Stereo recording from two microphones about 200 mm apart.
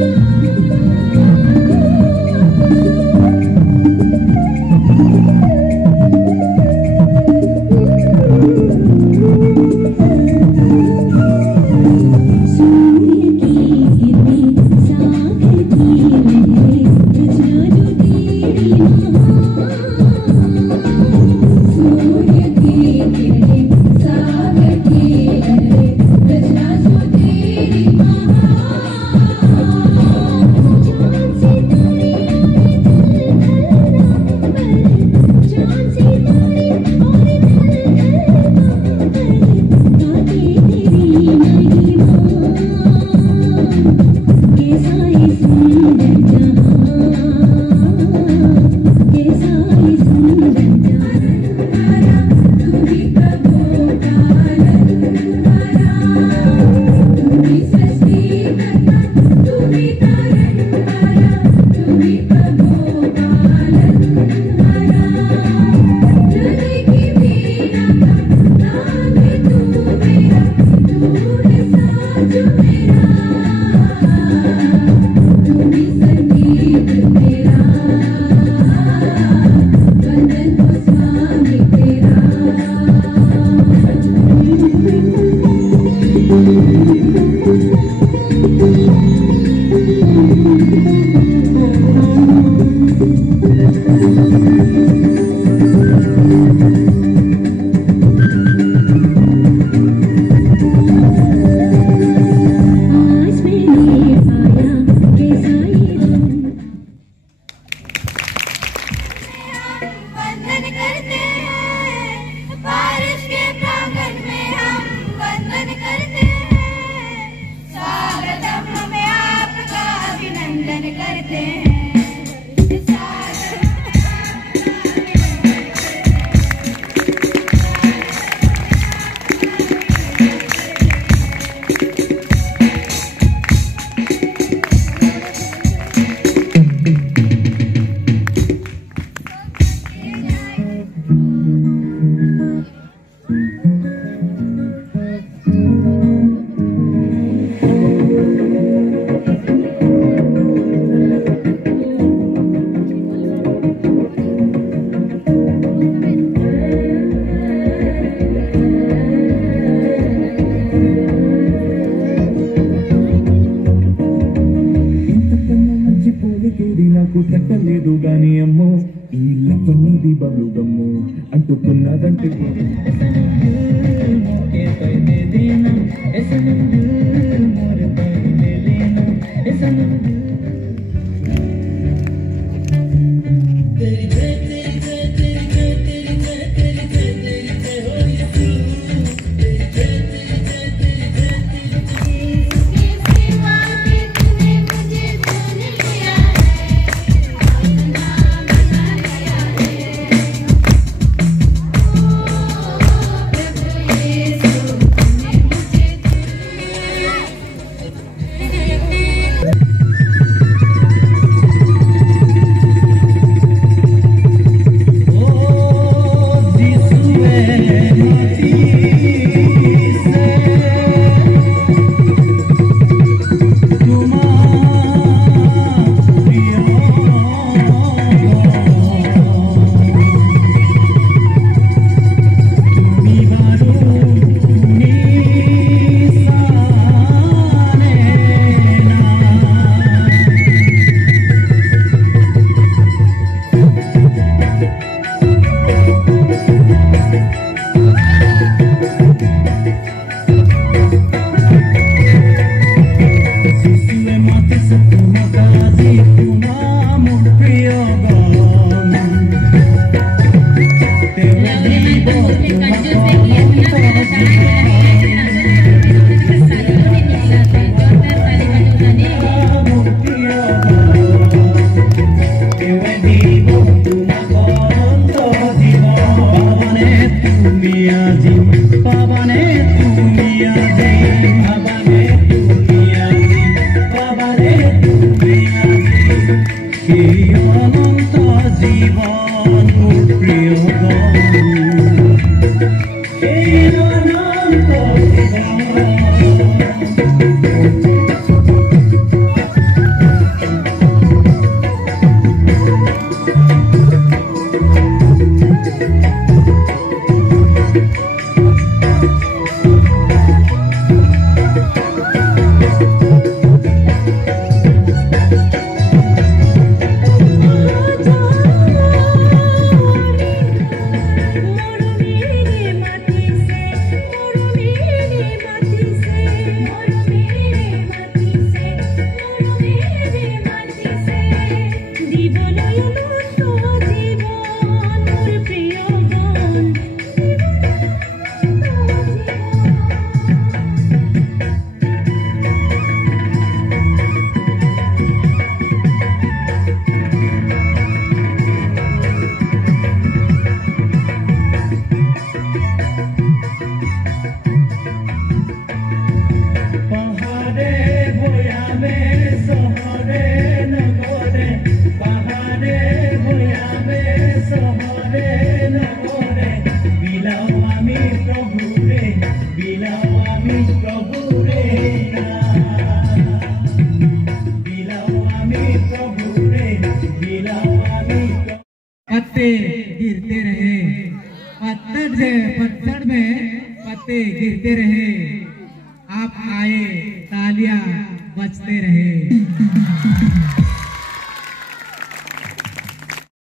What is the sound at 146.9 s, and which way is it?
Music, 60° right (ahead or behind).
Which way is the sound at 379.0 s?
60° right (ahead or behind).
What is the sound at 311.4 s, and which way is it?
Music, 45° right (ahead or behind).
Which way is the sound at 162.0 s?
50° right (ahead or behind).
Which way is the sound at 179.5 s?
40° right (ahead or behind).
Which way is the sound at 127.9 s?
55° right (ahead or behind).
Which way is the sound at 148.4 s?
45° right (ahead or behind).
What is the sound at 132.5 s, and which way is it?
Music, 55° right (ahead or behind).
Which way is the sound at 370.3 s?
40° right (ahead or behind).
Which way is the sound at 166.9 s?
50° right (ahead or behind).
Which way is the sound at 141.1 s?
45° right (ahead or behind).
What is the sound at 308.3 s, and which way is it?
Music, 45° right (ahead or behind).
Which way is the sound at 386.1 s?
60° right (ahead or behind).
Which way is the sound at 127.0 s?
15° right (ahead or behind).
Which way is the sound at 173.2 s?
40° right (ahead or behind).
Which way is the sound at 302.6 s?
40° right (ahead or behind).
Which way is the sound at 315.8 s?
40° right (ahead or behind).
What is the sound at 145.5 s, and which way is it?
Guitar, 55° right (ahead or behind).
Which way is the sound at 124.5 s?
60° right (ahead or behind).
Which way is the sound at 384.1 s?
60° right (ahead or behind).